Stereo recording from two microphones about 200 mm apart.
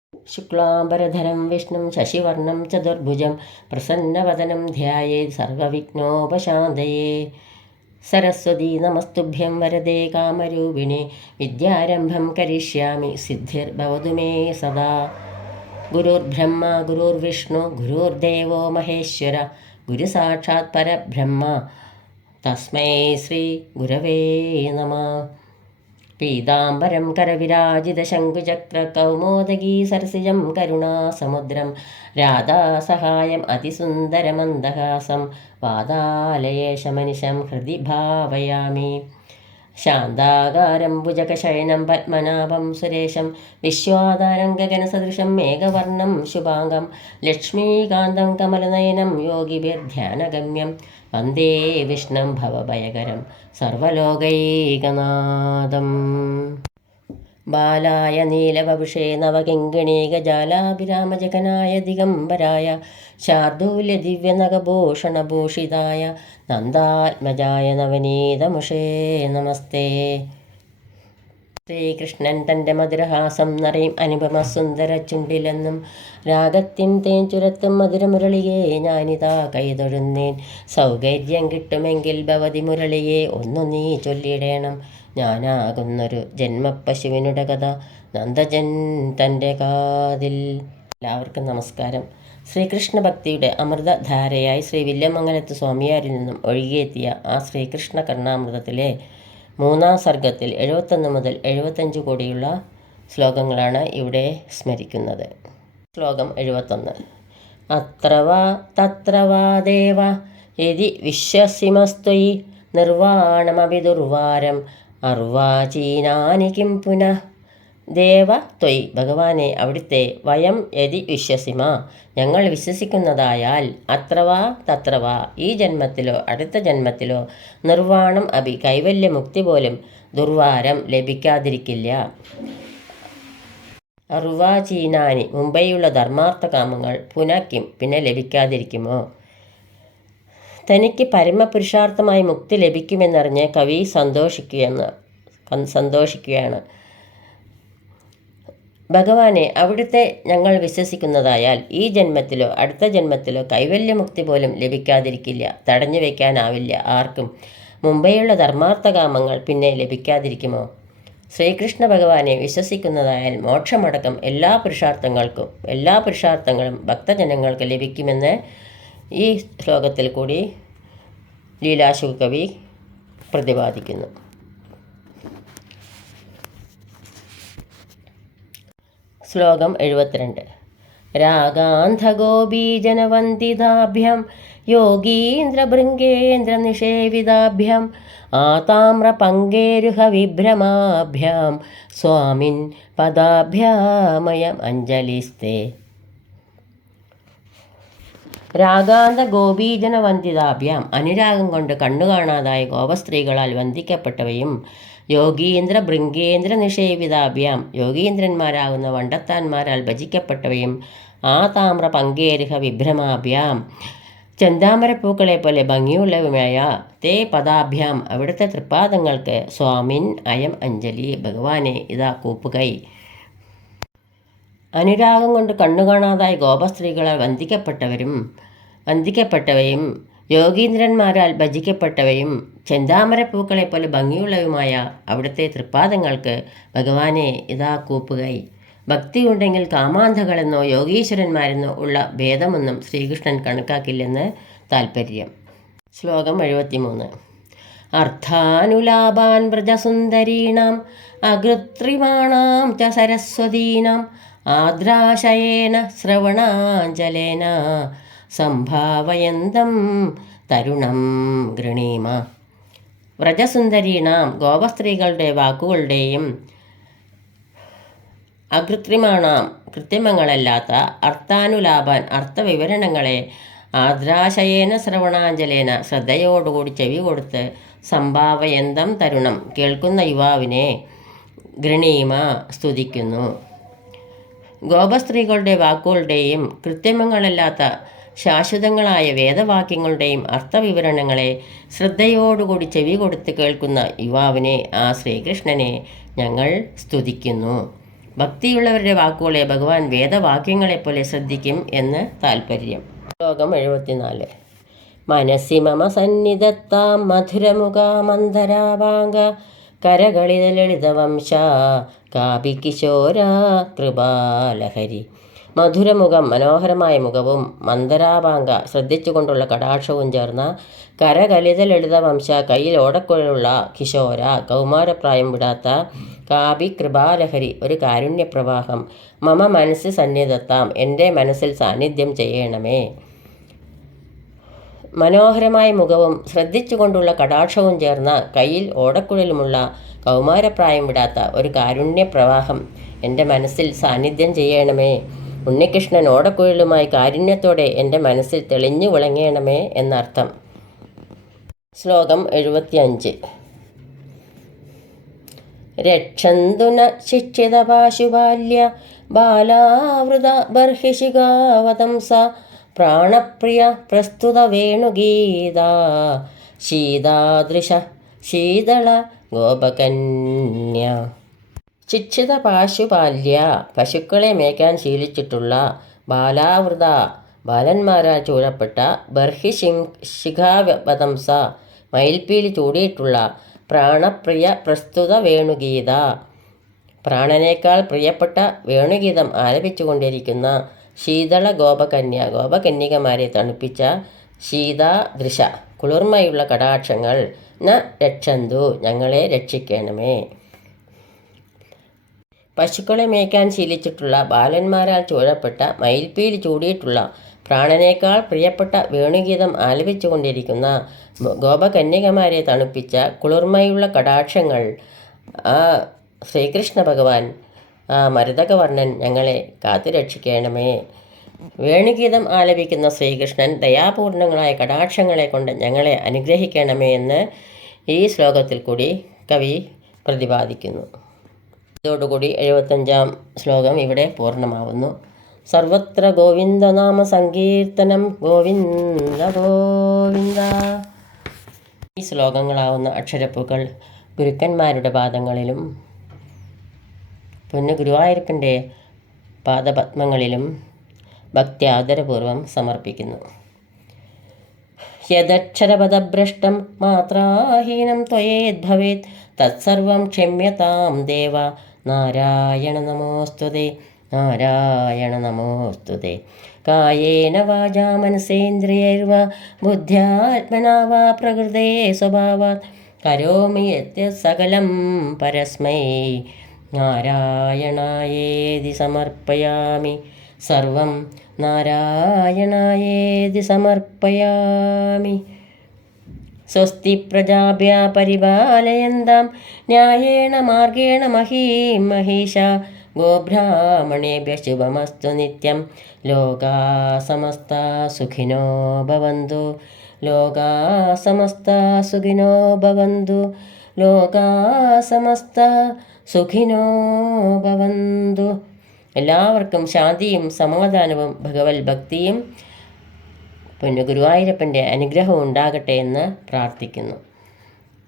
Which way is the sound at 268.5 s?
45° left (ahead or behind).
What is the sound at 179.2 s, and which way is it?
Speech, 35° left (ahead or behind).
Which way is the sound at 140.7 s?
35° left (ahead or behind).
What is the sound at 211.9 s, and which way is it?
Speech, 35° left (ahead or behind).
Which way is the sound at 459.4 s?
45° left (ahead or behind).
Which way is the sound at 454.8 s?
40° left (ahead or behind).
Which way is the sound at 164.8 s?
40° left (ahead or behind).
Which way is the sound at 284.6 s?
45° left (ahead or behind).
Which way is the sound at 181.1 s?
40° left (ahead or behind).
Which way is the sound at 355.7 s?
40° left (ahead or behind).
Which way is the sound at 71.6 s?
45° left (ahead or behind).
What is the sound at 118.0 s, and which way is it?
Speech, 35° left (ahead or behind).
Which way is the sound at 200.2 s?
35° left (ahead or behind).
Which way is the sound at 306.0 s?
30° left (ahead or behind).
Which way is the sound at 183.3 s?
45° left (ahead or behind).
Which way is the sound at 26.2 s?
45° left (ahead or behind).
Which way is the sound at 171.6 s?
45° left (ahead or behind).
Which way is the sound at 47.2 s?
45° left (ahead or behind).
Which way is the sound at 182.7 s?
40° left (ahead or behind).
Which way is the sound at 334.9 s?
35° left (ahead or behind).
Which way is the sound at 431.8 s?
40° left (ahead or behind).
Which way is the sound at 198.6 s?
Centre (ahead or behind).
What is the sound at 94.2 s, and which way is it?
Speech, 45° left (ahead or behind).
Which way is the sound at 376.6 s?
40° left (ahead or behind).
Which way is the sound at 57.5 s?
45° left (ahead or behind).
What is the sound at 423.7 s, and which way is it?
Speech, 45° left (ahead or behind).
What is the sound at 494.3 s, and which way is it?
Mantra, 45° left (ahead or behind).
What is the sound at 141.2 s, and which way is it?
Speech, 35° left (ahead or behind).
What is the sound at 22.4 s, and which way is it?
Speech, 50° left (ahead or behind).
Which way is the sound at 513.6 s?
40° left (ahead or behind).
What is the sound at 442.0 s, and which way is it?
Speech, 35° left (ahead or behind).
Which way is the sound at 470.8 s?
50° left (ahead or behind).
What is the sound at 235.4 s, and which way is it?
Speech, 40° left (ahead or behind).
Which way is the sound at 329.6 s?
40° left (ahead or behind).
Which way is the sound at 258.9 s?
45° left (ahead or behind).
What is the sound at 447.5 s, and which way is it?
Speech, 40° left (ahead or behind).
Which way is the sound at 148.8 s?
35° left (ahead or behind).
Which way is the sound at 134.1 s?
45° left (ahead or behind).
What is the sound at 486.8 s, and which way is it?
Speech, 45° left (ahead or behind).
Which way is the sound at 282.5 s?
50° left (ahead or behind).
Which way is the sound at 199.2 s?
25° left (ahead or behind).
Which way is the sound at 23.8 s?
45° left (ahead or behind).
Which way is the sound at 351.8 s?
40° left (ahead or behind).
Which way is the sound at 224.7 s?
35° left (ahead or behind).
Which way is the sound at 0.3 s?
35° left (ahead or behind).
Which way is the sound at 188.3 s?
30° left (ahead or behind).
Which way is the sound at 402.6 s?
40° left (ahead or behind).